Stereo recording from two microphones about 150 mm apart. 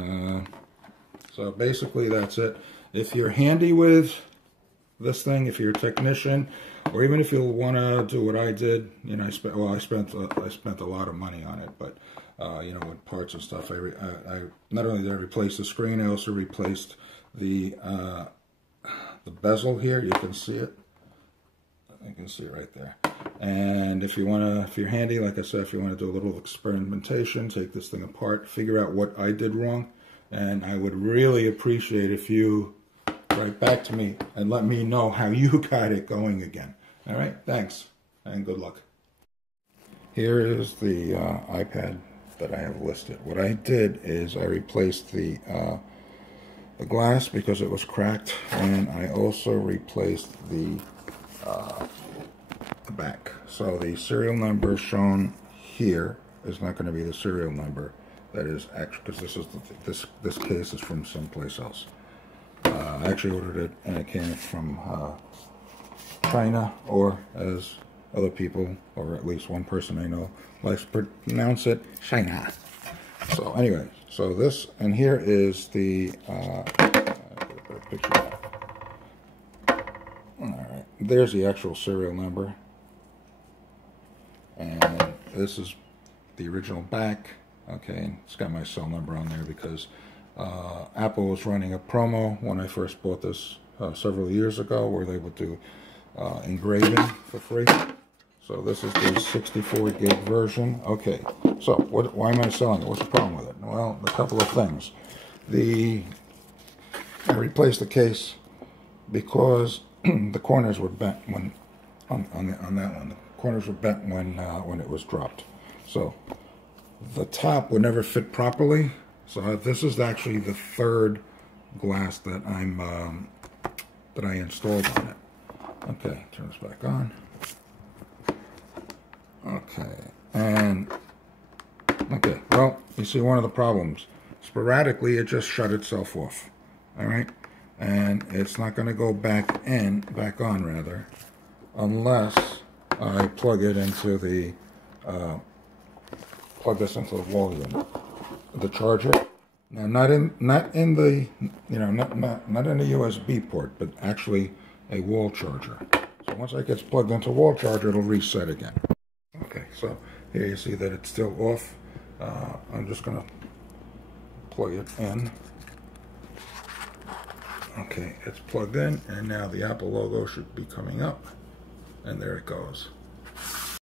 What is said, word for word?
Uh, so basically that's it. If you're handy with this thing, if you're a technician, or even if you want to do what I did, you know, I spent well, I spent uh, I spent a lot of money on it, but uh, you know, with parts and stuff, I, re I, I not only did I replace the screen, I also replaced the uh, the bezel here. You can see it. You can see it right there. And if you want to, if you're handy, like I said, if you want to do a little experimentation, take this thing apart, figure out what I did wrong, and I would really appreciate if you write back to me and let me know how you got it going again. All right, thanks, and good luck. Here is the uh, iPad that I have listed. What I did is I replaced the uh, the glass because it was cracked, and I also replaced the uh, the back. So the serial number shown here is not going to be the serial number that is actually, because this is the, this this case is from someplace else. Uh, I actually ordered it, and it came from uh, China, or as other people, or at least one person I know, likes to pronounce it, China. So anyway, so this, and here is the, uh, picture of that. Alright, there's the actual serial number. And this is the original back. Okay, it's got my cell number on there because uh, Apple was running a promo when I first bought this uh, several years ago, where they would do uh, engraving for free. So this is the sixty-four gig version. Okay, so what, why am I selling it? What's the problem with it? Well, a couple of things. The I replaced the case because the corners were bent when on on, the, on that one. The corners were bent when uh, when it was dropped. So the top would never fit properly. So this is actually the third glass that I'm um, that I installed on it. Okay, turn this back on. Okay, and okay, well, you see one of the problems. Sporadically, it just shut itself off. All right, and it's not going to go back in, back on rather, unless I plug it into the uh, plug this into the wall unit, the charger. Now, not in not in the you know not not not in the U S B port, but actually a wall charger. So once it gets plugged into a wall charger, it'll reset again. Okay, so here you see that it's still off. Uh, I'm just going to plug it in. Okay, it's plugged in, and now the Apple logo should be coming up, and there it goes.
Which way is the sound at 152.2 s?
5° left (ahead or behind).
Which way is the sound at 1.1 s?
35° right (ahead or behind).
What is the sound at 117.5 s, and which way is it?
Speech, 5° left (ahead or behind).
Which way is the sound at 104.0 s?
15° right (ahead or behind).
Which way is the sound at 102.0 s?
40° left (ahead or behind).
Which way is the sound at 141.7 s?
30° right (ahead or behind).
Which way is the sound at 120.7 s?
15° left (ahead or behind).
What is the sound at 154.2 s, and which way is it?
Speech, 60° left (ahead or behind).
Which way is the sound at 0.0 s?
55° right (ahead or behind).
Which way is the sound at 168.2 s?
Centre (ahead or behind).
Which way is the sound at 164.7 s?
5° left (ahead or behind).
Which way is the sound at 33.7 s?
30° right (ahead or behind).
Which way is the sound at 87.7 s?
10° left (ahead or behind).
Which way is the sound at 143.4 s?
45° right (ahead or behind).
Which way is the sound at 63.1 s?
5° left (ahead or behind).